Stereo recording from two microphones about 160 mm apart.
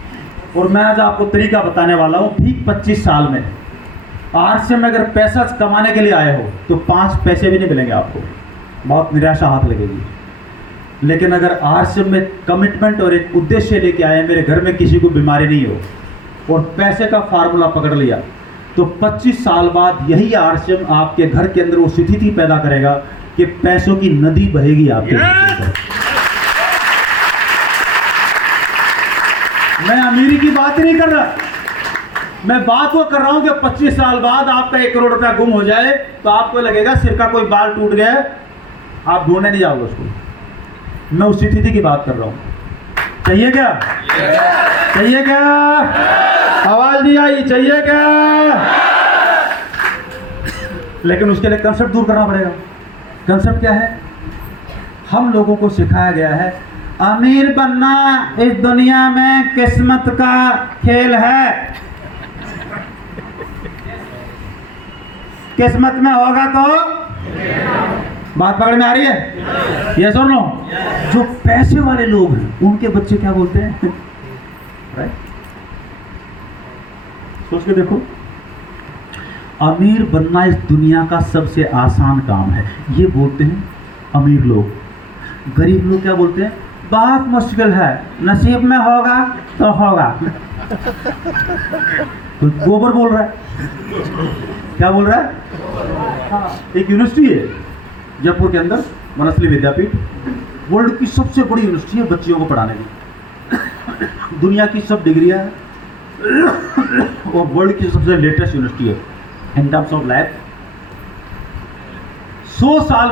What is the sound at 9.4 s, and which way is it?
Speech, 75° left (ahead or behind).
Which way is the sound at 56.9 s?
75° left (ahead or behind).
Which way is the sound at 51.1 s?
90° left.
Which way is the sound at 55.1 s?
90° left.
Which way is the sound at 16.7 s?
80° left.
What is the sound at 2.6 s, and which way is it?
Speech, 75° left (ahead or behind).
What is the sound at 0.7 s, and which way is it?
A man's voice, 65° left (ahead or behind).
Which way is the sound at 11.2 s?
80° left.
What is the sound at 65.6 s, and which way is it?
A man's voice, 65° left (ahead or behind).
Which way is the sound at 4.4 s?
70° left (ahead or behind).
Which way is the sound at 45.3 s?
60° left (ahead or behind).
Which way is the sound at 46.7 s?
90° left.